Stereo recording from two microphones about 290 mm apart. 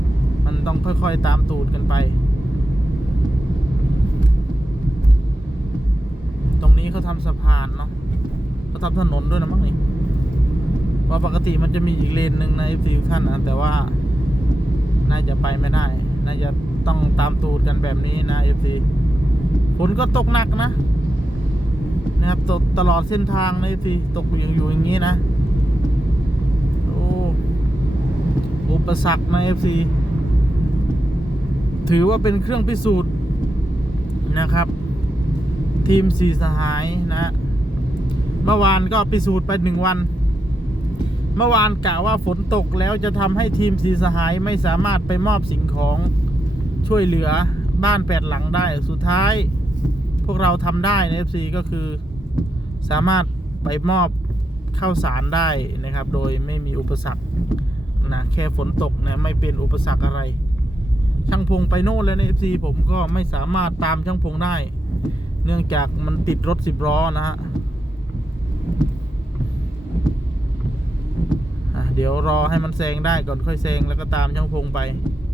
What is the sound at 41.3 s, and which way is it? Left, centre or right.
Speech, centre.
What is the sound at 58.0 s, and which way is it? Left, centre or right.
Speech, centre.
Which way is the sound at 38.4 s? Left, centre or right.
Centre.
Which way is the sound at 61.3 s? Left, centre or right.
Centre.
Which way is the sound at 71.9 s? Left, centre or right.
Centre.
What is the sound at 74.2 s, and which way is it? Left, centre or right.
Speech, left.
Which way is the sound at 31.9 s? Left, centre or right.
Centre.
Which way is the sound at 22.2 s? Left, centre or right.
Centre.